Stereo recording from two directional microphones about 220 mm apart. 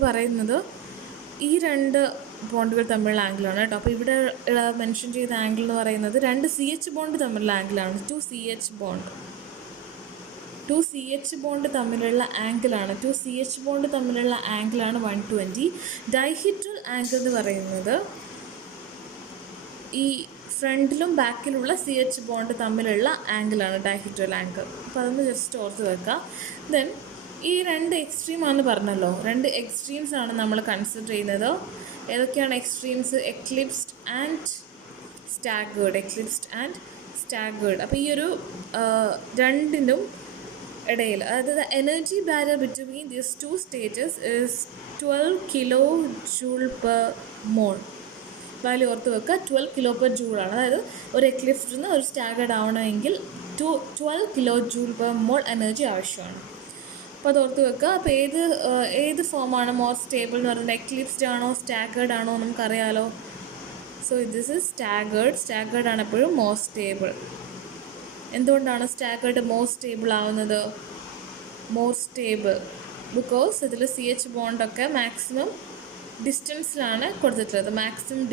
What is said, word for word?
പറയുന്നത് ഈ രണ്ട് ബോണ്ടുകൾ തമ്മിലുള്ള ആംഗിളാണ് കേട്ടോ. അപ്പോൾ ഇവിടെ മെൻഷൻ ചെയ്ത ആംഗിൾ എന്ന് പറയുന്നത് രണ്ട് സി എച്ച് ബോണ്ട് തമ്മിലുള്ള ആംഗിളാണ്. To C H bond two C H bond തമ്മിലുള്ള ആംഗിളാണ് ടു സി എച്ച് ബോണ്ട് തമ്മിലുള്ള ആംഗിളാണ് വൺ ട്വൻറ്റി. ഡൈഹീഡ്രൽ ആംഗിൾ എന്ന് പറയുന്നത് ഈ ഫ്രണ്ടിലും ബാക്കിലുള്ള സി എച്ച് ബോണ്ട് തമ്മിലുള്ള ആംഗിളാണ് ഡൈഹീഡ്രൽ ആംഗിൾ. അപ്പോൾ അതൊന്ന് ജസ്റ്റ് ഓർത്ത് വെക്കുക. ദെൻ ഈ രണ്ട് എക്സ്ട്രീമാണെന്ന് പറഞ്ഞല്ലോ, രണ്ട് എക്സ്ട്രീംസ് ആണ് നമ്മൾ കൺസിഡർ ചെയ്യുന്നത്. ഏതൊക്കെയാണ് extremes? Eclipsed and staggered eclipsed and staggered. അപ്പോൾ ഈ ഒരു രണ്ടിനും ഇടയിൽ, അതായത് the energy barrier between these two stages is twelve kilo joule per mole. Value ഓർത്ത് വെക്കുക, ട്വൽവ് കിലോ പെർ ജൂളാണ്. അതായത് ഒരു എക്ലിപ്സ്ഡിൽ നിന്ന് ഒരു സ്റ്റാഗേർഡ് ആവണമെങ്കിൽ to twelve kilo joule per mole energy ആവശ്യമാണ്. അപ്പോൾ അത് ഓർത്ത് വെക്കുക. അപ്പോൾ ഏത് ഏത് ഫോമാണ് മോർ സ്റ്റേബിൾ എന്ന് പറയുന്നത്? എക്ലിപ്സ്ഡ് ആണോ സ്റ്റാഗേർഡ് ആണോ നമുക്കറിയാലോ. So this is staggered. Staggered ആണ് എപ്പോഴും മോർ സ്റ്റേബിൾ. എന്തുകൊണ്ടാണ് സ്റ്റാഗേർഡ് മോർ സ്റ്റേബിൾ ആവുന്നത്? മോർ സ്റ്റേബിൾ ബിക്കോസ് ഇതിൽ സി എച്ച് ബോണ്ടൊക്കെ മാക്സിമം ഡിസ്റ്റൻസിലാണ് കൊടുത്തിട്ടുള്ളത്. മാക്സിമം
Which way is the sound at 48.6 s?
35° right (ahead or behind).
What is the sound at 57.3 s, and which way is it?
A woman's voice, 40° right (ahead or behind).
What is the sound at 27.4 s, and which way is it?
A woman's voice, 35° right (ahead or behind).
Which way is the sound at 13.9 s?
30° right (ahead or behind).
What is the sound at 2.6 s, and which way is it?
A woman's voice, 40° right (ahead or behind).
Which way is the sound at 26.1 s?
35° right (ahead or behind).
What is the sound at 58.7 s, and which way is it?
A woman's voice, 35° right (ahead or behind).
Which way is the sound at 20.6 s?
40° right (ahead or behind).